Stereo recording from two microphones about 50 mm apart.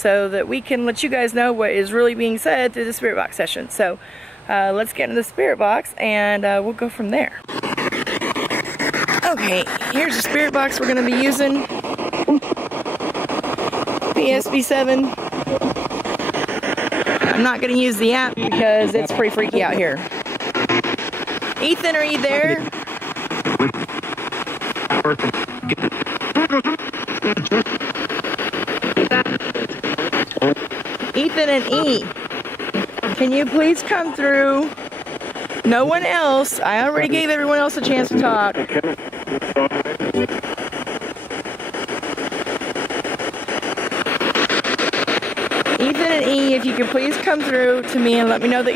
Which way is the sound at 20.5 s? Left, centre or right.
Left.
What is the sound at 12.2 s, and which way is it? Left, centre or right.
Dog, right.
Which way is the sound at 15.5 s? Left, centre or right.
Right.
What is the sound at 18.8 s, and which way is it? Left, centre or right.
Speech, centre.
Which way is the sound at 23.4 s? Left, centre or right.
Left.